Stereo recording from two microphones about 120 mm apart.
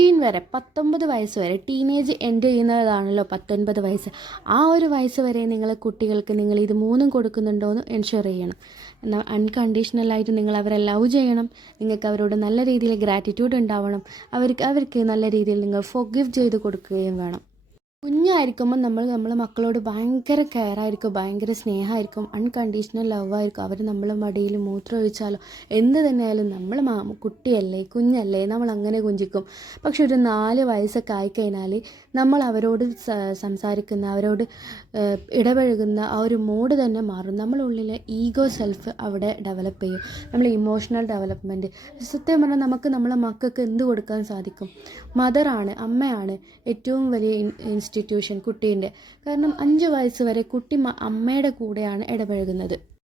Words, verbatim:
Tin വരെ പത്തൊമ്പത് വയസ്സ് വരെ ടീനേജ് എൻഡ് ചെയ്യുന്നതാണല്ലോ പത്തൊൻപത് വയസ്സ്. ആ ഒരു വയസ്സ് വരെ നിങ്ങൾ കുട്ടികൾക്ക് നിങ്ങൾ ഇത് മൂന്നും കൊടുക്കുന്നുണ്ടോ എന്ന് എൻഷുർ ചെയ്യണം. എന്നാൽ അൺകണ്ടീഷണലായിട്ട് നിങ്ങൾ അവരെ ലവ് ചെയ്യണം. നിങ്ങൾക്ക് അവരോട് നല്ല രീതിയിൽ ഗ്രാറ്റിറ്റ്യൂഡ് ഉണ്ടാവണം. അവർക്ക് അവർക്ക് നല്ല രീതിയിൽ നിങ്ങൾ ഫോർഗിവ് ചെയ്ത് കൊടുക്കുകയും വേണം. കുഞ്ഞായിരിക്കുമ്പോൾ നമ്മൾ നമ്മളെ മക്കളോട് ഭയങ്കര കെയറായിരിക്കും, ഭയങ്കര സ്നേഹമായിരിക്കും, അൺകണ്ടീഷണൽ ലവായിരിക്കും. അവർ നമ്മളെ മടിയിൽ മൂത്രം ഒഴിച്ചാലോ എന്ത് തന്നെയായാലും നമ്മൾ മാ കുട്ടിയല്ലേ കുഞ്ഞല്ലേ നമ്മൾ അങ്ങനെ കുഞ്ചിക്കും. പക്ഷെ ഒരു നാല് വയസ്സൊക്കെ ആയിക്കഴിഞ്ഞാൽ നമ്മൾ അവരോട് സംസാരിക്കുന്ന അവരോട് ഇടപഴകുന്ന ആ ഒരു മോഡ് തന്നെ മാറും. നമ്മളുള്ളിലെ ഈഗോ സെൽഫ് അവിടെ ഡെവലപ്പ് ചെയ്യും. നമ്മൾ ഇമോഷണൽ ഡെവലപ്മെൻറ്റ്. സത്യം പറഞ്ഞാൽ നമുക്ക് നമ്മളെ മക്കൾക്ക് എന്ത് കൊടുക്കാൻ സാധിക്കും? മദറാണ്, അമ്മയാണ് ഏറ്റവും വലിയ ഇൻസ്റ്റിറ്റ്യൂഷൻ കുട്ടീൻ്റെ. കാരണം അഞ്ച് വയസ്സ് വരെ കുട്ടി അമ്മയുടെ കൂടെയാണ് ഇടപഴകുന്നത്.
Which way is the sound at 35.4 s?
30° right (ahead or behind).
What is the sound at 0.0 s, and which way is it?
A woman's voice, 40° right (ahead or behind).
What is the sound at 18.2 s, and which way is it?
Speech, 40° right (ahead or behind).